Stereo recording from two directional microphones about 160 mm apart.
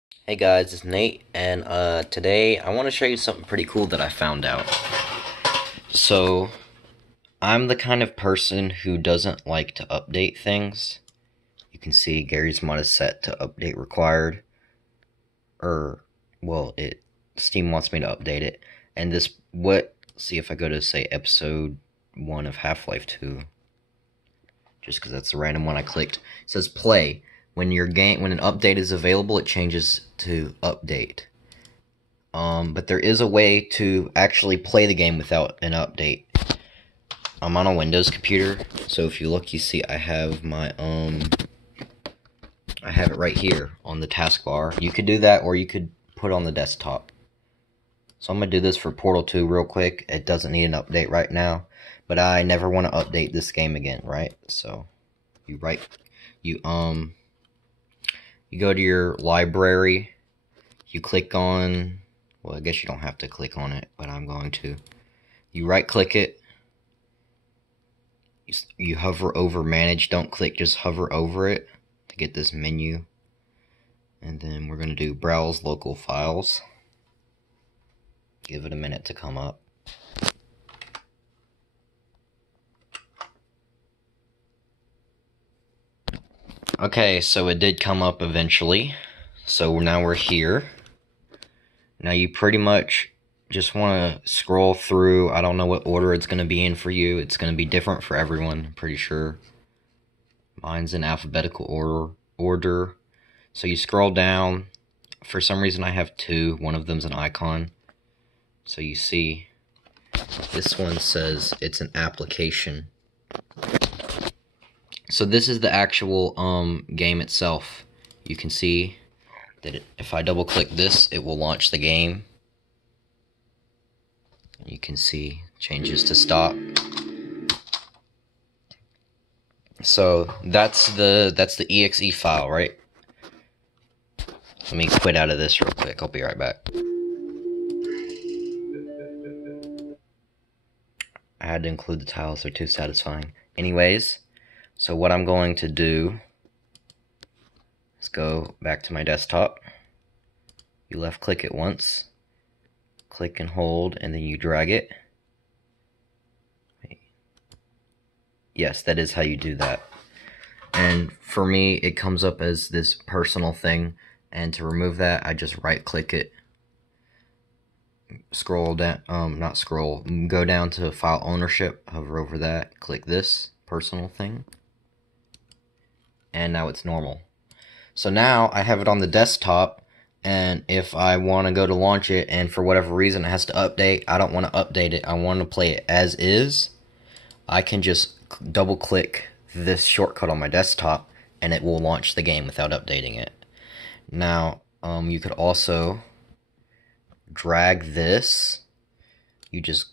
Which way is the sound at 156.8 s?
10° left (ahead or behind).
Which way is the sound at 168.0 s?
15° left (ahead or behind).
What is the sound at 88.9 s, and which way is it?
Speech, 15° right (ahead or behind).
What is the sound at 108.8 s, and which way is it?
Speech, 10° left (ahead or behind).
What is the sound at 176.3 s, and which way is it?
Speech, 15° left (ahead or behind).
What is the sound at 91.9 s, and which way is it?
Speech, 10° left (ahead or behind).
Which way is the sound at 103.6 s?
5° left (ahead or behind).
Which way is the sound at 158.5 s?
10° left (ahead or behind).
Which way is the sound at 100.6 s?
5° right (ahead or behind).